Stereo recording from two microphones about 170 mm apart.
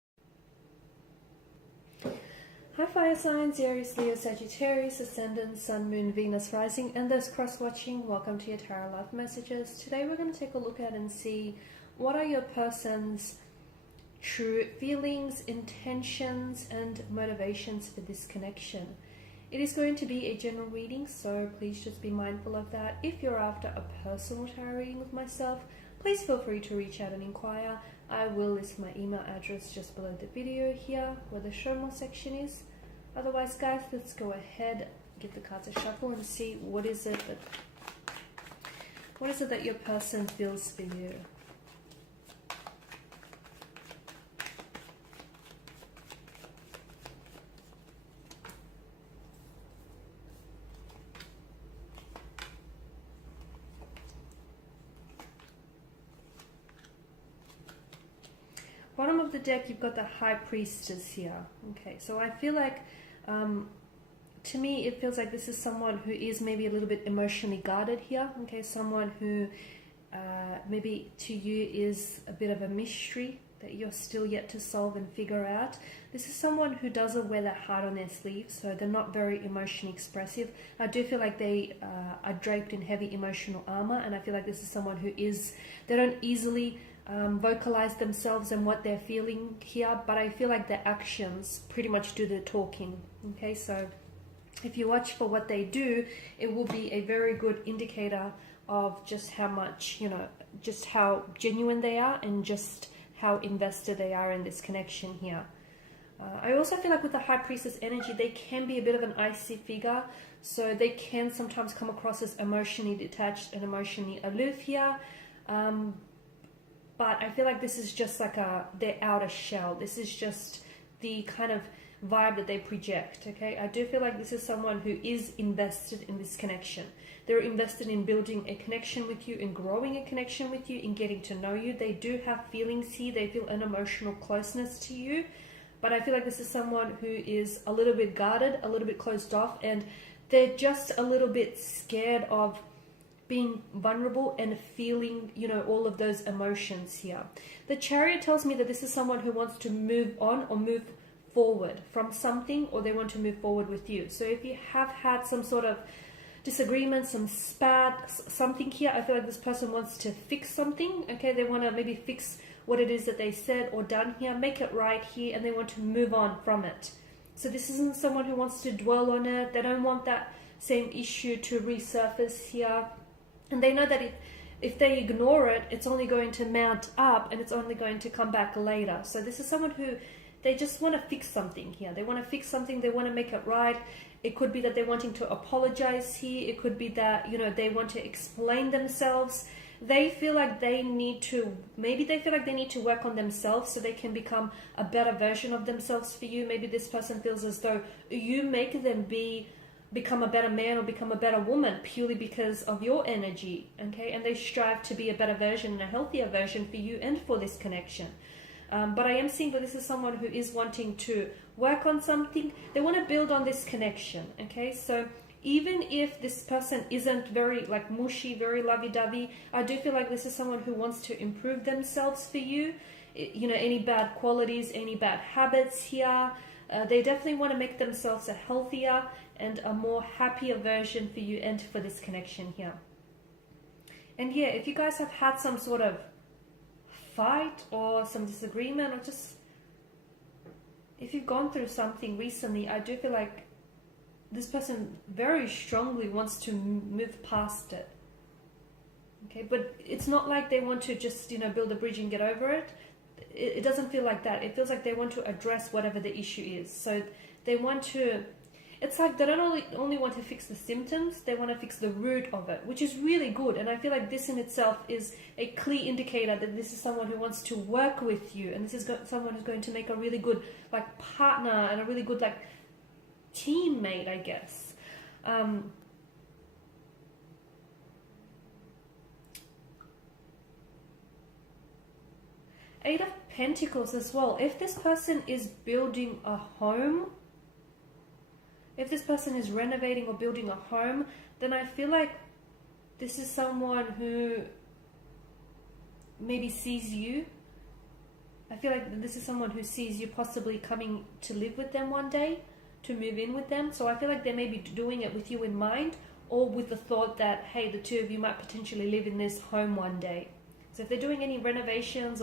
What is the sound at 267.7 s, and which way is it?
Speech, 45° left (ahead or behind).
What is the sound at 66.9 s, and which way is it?
A woman's voice, 50° left (ahead or behind).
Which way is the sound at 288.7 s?
45° left (ahead or behind).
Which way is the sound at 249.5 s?
45° left (ahead or behind).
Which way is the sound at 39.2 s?
55° left (ahead or behind).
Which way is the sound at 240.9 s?
45° left (ahead or behind).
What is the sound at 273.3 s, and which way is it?
Speech, 40° left (ahead or behind).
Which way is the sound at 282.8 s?
45° left (ahead or behind).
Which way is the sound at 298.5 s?
45° left (ahead or behind).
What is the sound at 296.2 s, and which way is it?
A woman's voice, 45° left (ahead or behind).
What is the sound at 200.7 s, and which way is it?
A woman's voice, 45° left (ahead or behind).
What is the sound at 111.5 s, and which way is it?
Speech, 50° left (ahead or behind).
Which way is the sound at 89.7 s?
50° left (ahead or behind).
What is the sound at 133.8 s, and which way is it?
Speech, 45° left (ahead or behind).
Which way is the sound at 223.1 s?
45° left (ahead or behind).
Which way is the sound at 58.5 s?
55° left (ahead or behind).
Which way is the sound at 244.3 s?
45° left (ahead or behind).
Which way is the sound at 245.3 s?
45° left (ahead or behind).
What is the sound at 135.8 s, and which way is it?
Speech, 45° left (ahead or behind).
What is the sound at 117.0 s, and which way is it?
Speech, 50° left (ahead or behind).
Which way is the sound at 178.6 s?
45° left (ahead or behind).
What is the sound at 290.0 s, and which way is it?
A woman's voice, 45° left (ahead or behind).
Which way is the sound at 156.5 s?
45° left (ahead or behind).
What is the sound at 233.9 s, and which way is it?
A woman's voice, 45° left (ahead or behind).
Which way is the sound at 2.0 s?
45° left (ahead or behind).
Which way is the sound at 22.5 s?
50° left (ahead or behind).